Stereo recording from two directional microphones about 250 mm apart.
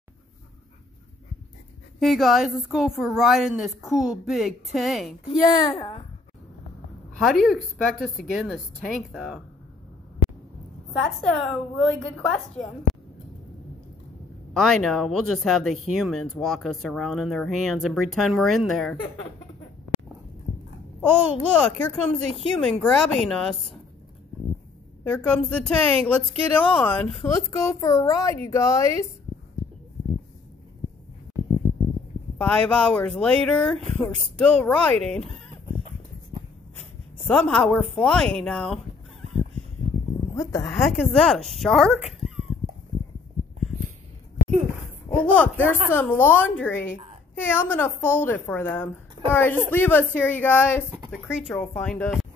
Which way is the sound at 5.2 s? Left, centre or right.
Left.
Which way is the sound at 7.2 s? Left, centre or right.
Centre.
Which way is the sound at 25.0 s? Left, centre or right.
Centre.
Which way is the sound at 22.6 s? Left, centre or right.
Centre.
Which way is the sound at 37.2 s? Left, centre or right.
Centre.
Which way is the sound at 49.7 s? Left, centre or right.
Centre.